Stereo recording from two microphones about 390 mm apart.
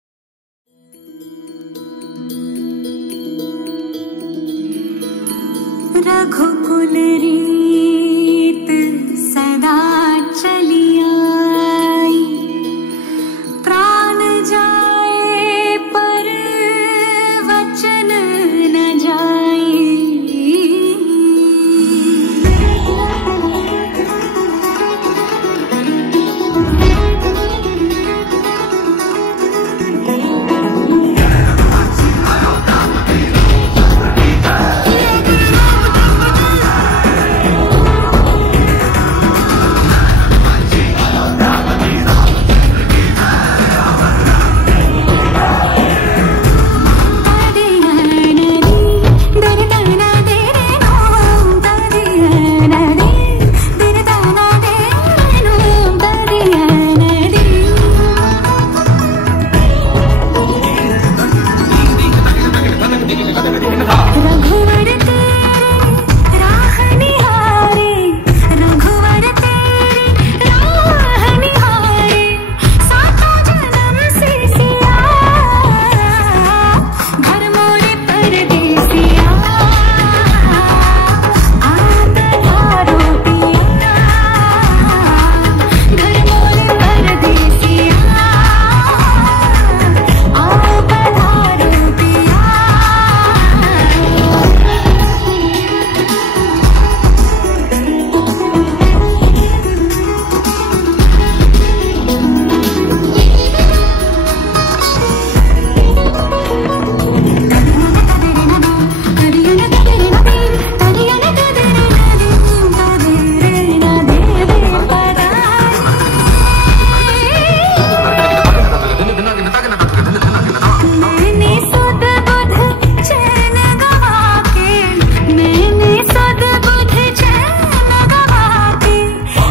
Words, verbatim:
रघुकुल रीत सदा चली आई, प्राण जाए पर वचन न जाए।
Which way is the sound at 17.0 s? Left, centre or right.
Left.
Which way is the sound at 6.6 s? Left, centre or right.
Right.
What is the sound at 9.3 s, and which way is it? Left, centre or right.
Music, left.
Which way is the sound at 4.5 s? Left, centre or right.
Centre.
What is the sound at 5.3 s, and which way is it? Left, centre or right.
Music, right.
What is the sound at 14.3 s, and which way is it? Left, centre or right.
Music, right.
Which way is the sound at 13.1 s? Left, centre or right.
Right.